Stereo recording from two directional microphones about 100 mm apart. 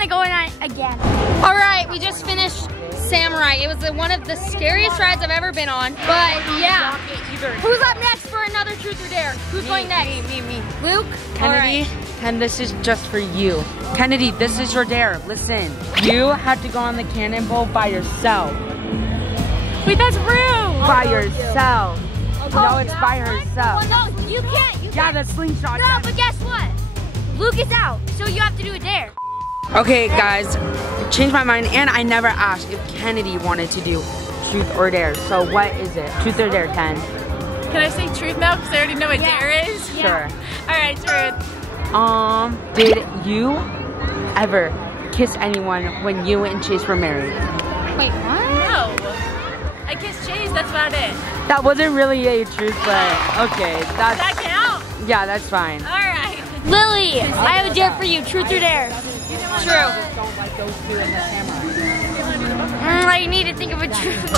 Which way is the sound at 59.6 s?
15° right (ahead or behind).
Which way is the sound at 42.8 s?
Centre (ahead or behind).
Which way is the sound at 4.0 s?
5° left (ahead or behind).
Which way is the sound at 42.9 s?
5° right (ahead or behind).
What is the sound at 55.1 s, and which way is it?
Speech, 15° right (ahead or behind).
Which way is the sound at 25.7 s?
25° left (ahead or behind).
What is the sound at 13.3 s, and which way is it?
Speech, 15° right (ahead or behind).